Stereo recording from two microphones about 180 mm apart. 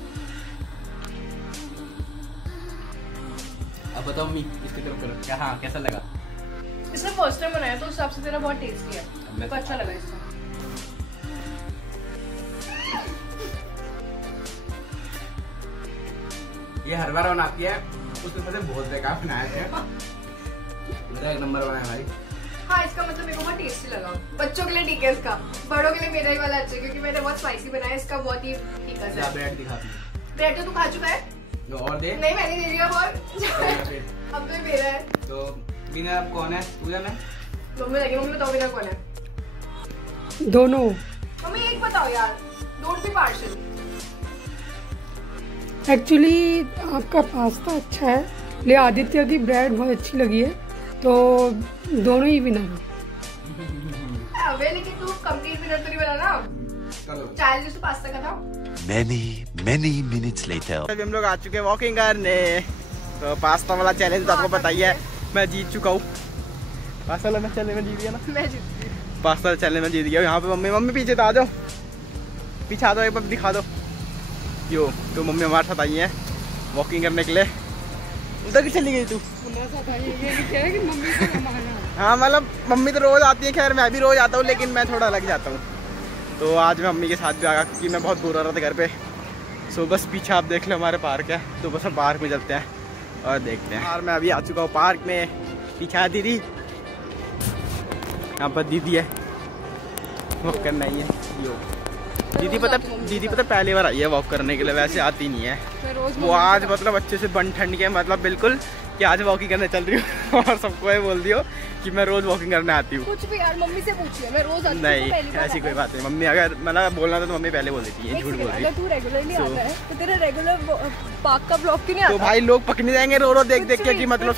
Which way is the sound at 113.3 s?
45° right (ahead or behind).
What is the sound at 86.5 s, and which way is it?
Speech, centre (ahead or behind).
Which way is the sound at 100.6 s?
15° left (ahead or behind).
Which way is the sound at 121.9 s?
5° right (ahead or behind).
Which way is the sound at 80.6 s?
55° left (ahead or behind).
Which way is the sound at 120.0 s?
40° right (ahead or behind).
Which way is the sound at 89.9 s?
Centre (ahead or behind).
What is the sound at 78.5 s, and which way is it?
Speech, centre (ahead or behind).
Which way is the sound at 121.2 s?
25° right (ahead or behind).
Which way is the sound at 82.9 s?
5° left (ahead or behind).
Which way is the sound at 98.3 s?
10° left (ahead or behind).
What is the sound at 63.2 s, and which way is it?
Speech, 10° left (ahead or behind).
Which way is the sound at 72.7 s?
10° left (ahead or behind).